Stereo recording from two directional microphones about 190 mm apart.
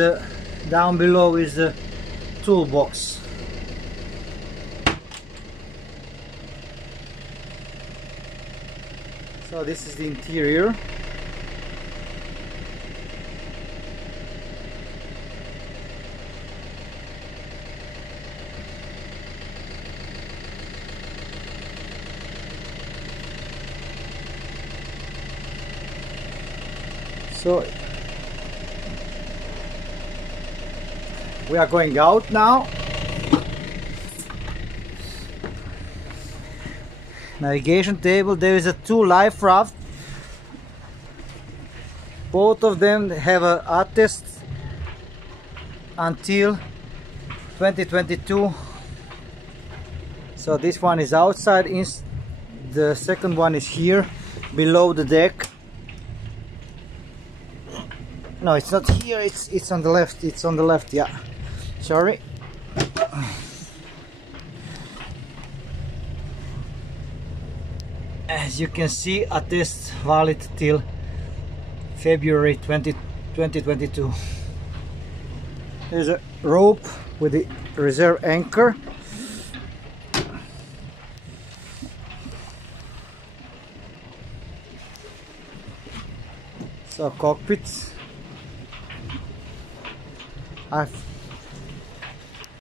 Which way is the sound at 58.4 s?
15° right (ahead or behind).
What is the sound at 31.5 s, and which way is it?
Speech, 15° right (ahead or behind).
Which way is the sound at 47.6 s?
5° right (ahead or behind).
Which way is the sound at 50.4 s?
5° right (ahead or behind).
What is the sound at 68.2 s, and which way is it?
Speech, 5° right (ahead or behind).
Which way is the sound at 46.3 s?
5° right (ahead or behind).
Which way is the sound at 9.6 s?
10° right (ahead or behind).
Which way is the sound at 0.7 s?
10° right (ahead or behind).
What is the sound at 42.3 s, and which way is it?
Speech, 10° right (ahead or behind).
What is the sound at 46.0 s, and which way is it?
Speech, centre (ahead or behind).